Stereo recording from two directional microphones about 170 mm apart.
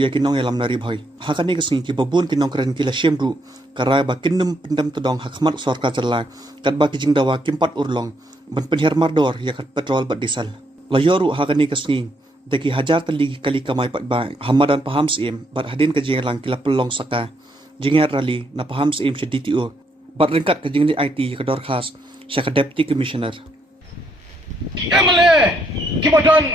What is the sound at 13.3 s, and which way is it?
Speech, 30° right (ahead or behind).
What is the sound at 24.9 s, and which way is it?
Speech, centre (ahead or behind).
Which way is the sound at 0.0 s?
30° right (ahead or behind).